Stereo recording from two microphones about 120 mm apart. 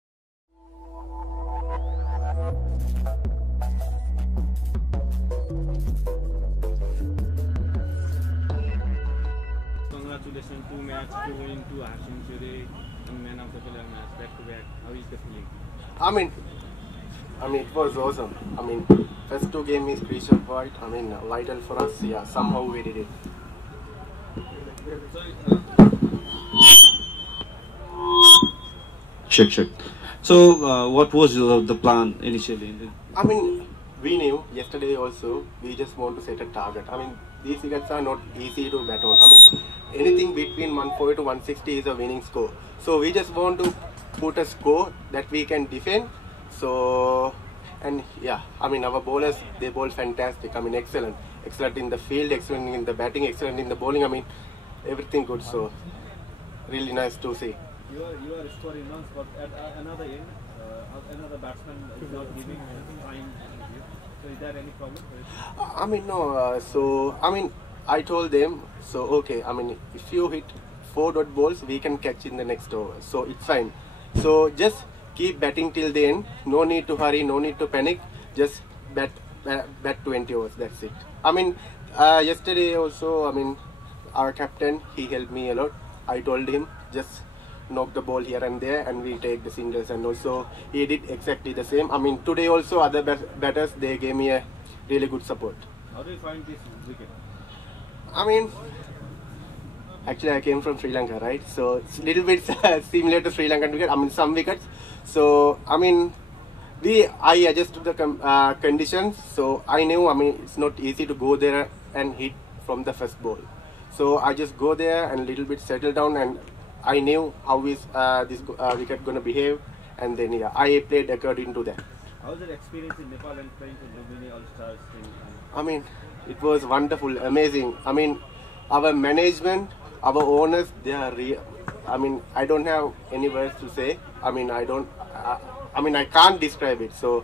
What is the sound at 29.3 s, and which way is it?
Speech, 15° left (ahead or behind).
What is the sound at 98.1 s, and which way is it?
Speech, 15° left (ahead or behind).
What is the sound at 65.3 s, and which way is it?
Speech, 15° left (ahead or behind).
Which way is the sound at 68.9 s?
15° left (ahead or behind).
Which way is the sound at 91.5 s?
15° left (ahead or behind).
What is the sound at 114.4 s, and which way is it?
A man's voice, 15° left (ahead or behind).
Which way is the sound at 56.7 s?
15° left (ahead or behind).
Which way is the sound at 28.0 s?
15° left (ahead or behind).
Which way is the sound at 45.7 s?
15° left (ahead or behind).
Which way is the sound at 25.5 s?
15° left (ahead or behind).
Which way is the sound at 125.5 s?
15° left (ahead or behind).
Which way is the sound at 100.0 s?
15° left (ahead or behind).